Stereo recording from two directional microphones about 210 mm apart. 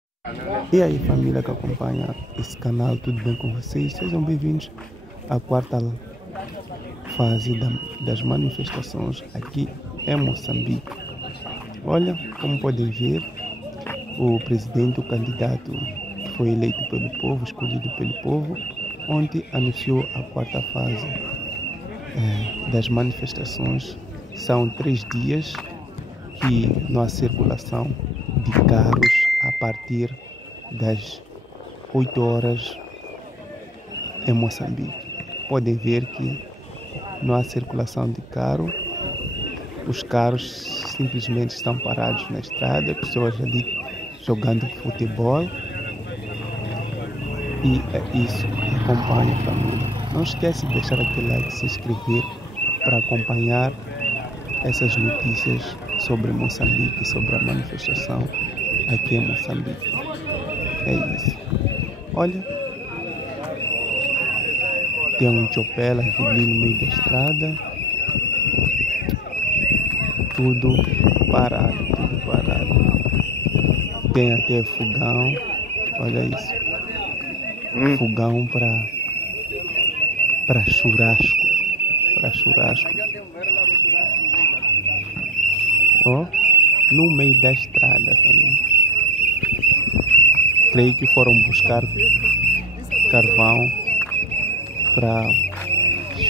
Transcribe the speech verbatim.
E aí, família que acompanha esse canal, tudo bem com vocês? Sejam bem-vindos à quarta fase da, das manifestações aqui em Moçambique. Olha, como podem ver, o presidente, o candidato que foi eleito pelo povo, escolhido pelo povo, ontem anunciou a quarta fase é, das manifestações. São três dias que não há circulação de carros a partir das oito horas em Moçambique. Podem ver que não há circulação de carro, os carros simplesmente estão parados na estrada, pessoas ali jogando futebol, e é isso. Acompanhe, família. Não esquece de deixar aquele like, se inscrever para acompanhar essas notícias sobre Moçambique, sobre a manifestação aqui em Moçambique. É isso. Olha, tem um chopel aqui ali no meio da estrada. Tudo parado, tudo parado. Tem até fogão, olha isso. Hum. Fogão para para churrasco, para churrasco. Ó, no meio da estrada também. Creio que foram buscar carvão para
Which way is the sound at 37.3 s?
Centre (ahead or behind).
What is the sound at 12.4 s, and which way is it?
Speech, centre (ahead or behind).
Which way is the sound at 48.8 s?
15° right (ahead or behind).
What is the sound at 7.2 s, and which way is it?
Speech, centre (ahead or behind).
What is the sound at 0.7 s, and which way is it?
Speech, centre (ahead or behind).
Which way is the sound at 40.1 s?
Centre (ahead or behind).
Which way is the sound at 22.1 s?
Centre (ahead or behind).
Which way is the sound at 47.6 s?
Centre (ahead or behind).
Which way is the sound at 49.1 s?
30° right (ahead or behind).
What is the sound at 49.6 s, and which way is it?
Vehicle, 30° right (ahead or behind).